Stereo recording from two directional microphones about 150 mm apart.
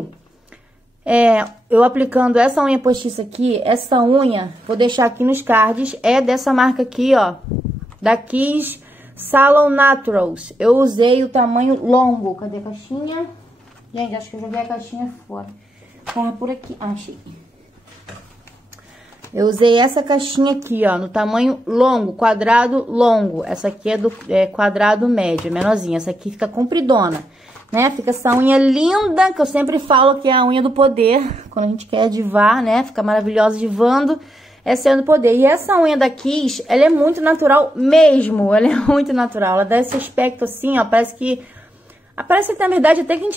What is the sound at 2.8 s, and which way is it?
A woman's voice, 30° right (ahead or behind).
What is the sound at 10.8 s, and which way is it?
A woman's voice, 30° right (ahead or behind).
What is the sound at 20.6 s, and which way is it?
A woman's voice, 10° right (ahead or behind).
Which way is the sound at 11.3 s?
50° right (ahead or behind).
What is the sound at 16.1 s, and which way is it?
A woman's voice, 10° right (ahead or behind).